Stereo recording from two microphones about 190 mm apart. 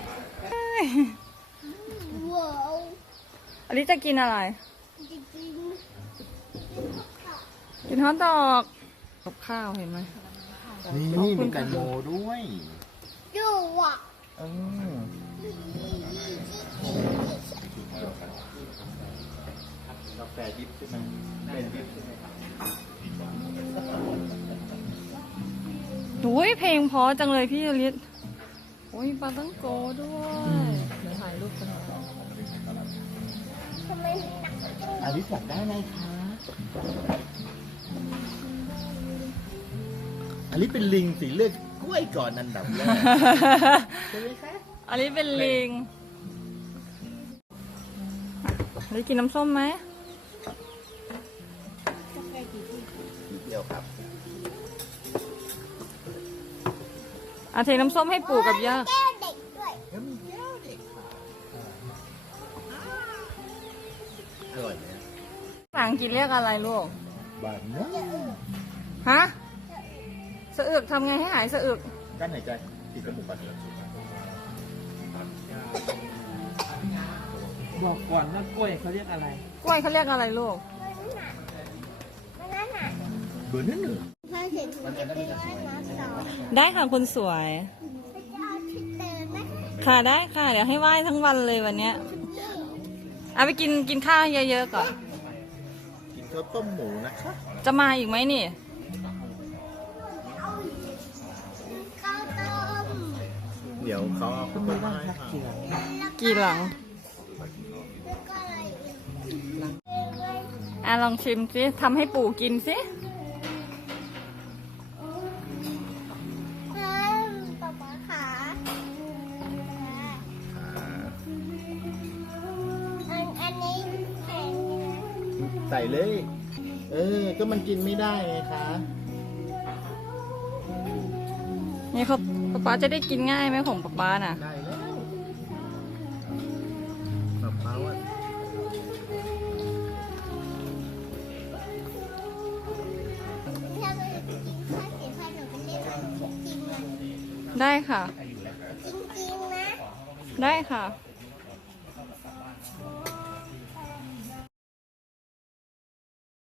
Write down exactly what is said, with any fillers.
ว้าวอันนี้จะกินอะไรกินกินฮอทดอกกับข้าวเห็นไหมนี่มีแตงโมด้วยดูว่ะเออกาแฟดิบใช่ไหมเป็นดิบใช่ไหมครับโอ้ยเพลงเพราะจังเลยพี่อลิศโอ้ยปลาตั้งโกด้วยเดี๋ยวถ่ายรูปกันทำไมอลิศอยากได้ไหมคะอลิศเป็นลิงสีเลือดกล้วยก่อนอันดับแรกใช่ไหมคะอลิศเป็นลิงอลิศกินน้ำส้มไหมเดียวครับอาเทน้ำส้มให้ปู่กับย่าแก้วเด็กด้วยแล้วมีแก้วเด็กค่ะอร่อยไหมภาษาอังกฤษเรียกอะไรลูกบานนะฮะสะอึกทำไงให้หายสะอึกกั้นหายใจติดจมูกก่อนบอกก่อนนะกล้วยเขาเรียกอะไรกล้วยเขาเรียกอะไรลูกเบอร์นั่นหนึ่งได้ค่ะคุณสวยค่ะได้ค่ะเดี๋ยวให้ไหว้ทั้งวันเลยวันนี้เอาไปกินกินข้าวเยอะๆก่อนกินข้าวต้มหมูนะคะจะมาอีกไหมนี่เดี๋ยวเขาเอาไปต้มให้ค่ะกี่หลังอ่ะลองชิมสิทำให้ปู่กินสิใส่เลยเออก็มันกินไม่ได้ไงคะนี่เขาป๊าป๊าจะได้กินง่ายไหมของป๊าป๊าน่ะได้แล้วป๊าป๊าว่าได้ค่ะจริงๆนะได้ค่ะ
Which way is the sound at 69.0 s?
15° left (ahead or behind).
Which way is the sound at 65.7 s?
10° left (ahead or behind).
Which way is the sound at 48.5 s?
10° left (ahead or behind).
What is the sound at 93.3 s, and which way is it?
A woman's voice, 5° left (ahead or behind).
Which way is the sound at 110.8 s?
5° left (ahead or behind).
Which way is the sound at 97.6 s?
Centre (ahead or behind).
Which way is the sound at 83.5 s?
Centre (ahead or behind).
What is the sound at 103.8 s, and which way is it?
Speech, 10° right (ahead or behind).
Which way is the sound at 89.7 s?
35° left (ahead or behind).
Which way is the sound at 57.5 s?
10° left (ahead or behind).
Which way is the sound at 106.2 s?
Centre (ahead or behind).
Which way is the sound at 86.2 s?
35° left (ahead or behind).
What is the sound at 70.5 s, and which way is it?
A woman's voice, 15° left (ahead or behind).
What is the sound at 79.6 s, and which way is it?
A woman's voice, 15° left (ahead or behind).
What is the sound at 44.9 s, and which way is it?
A woman's voice, centre (ahead or behind).